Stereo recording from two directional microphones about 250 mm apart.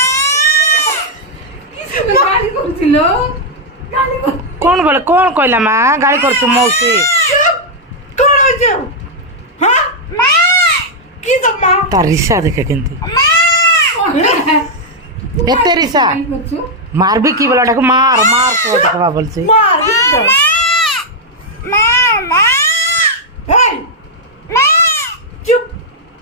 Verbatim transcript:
কোন বলে কোন কইলা মা গালি করছো মৌসি কোন হইছো হ্যাঁ মা কি তো মা তার রিসা দেখে কিন্তু এতে রিসা মারবি কি বলা ডাকো মার মার তো কথা বলছি মার মা মা এই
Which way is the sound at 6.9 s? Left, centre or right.
Centre.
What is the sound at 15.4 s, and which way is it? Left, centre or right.
Speech, centre.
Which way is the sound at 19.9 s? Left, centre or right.
Centre.